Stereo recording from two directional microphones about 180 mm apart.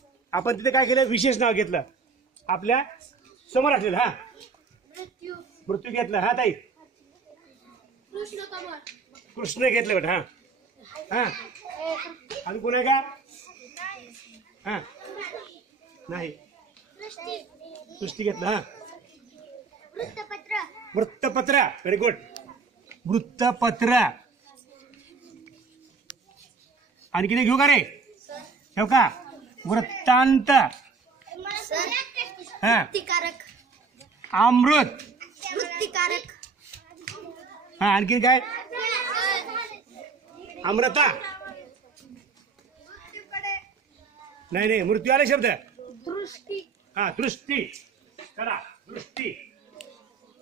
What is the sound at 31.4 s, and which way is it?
Children playing, 60° right (ahead or behind).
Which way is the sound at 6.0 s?
40° left (ahead or behind).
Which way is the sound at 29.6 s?
20° left (ahead or behind).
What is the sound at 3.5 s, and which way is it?
Speech, 5° left (ahead or behind).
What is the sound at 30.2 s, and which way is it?
A man's voice, centre (ahead or behind).